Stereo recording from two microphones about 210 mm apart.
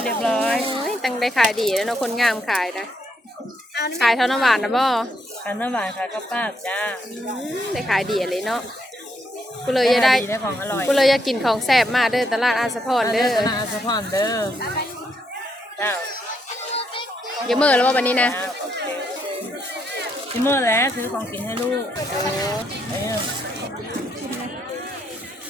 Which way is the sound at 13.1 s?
Centre (ahead or behind).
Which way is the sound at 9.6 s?
Centre (ahead or behind).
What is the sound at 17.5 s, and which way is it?
Speech, 5° left (ahead or behind).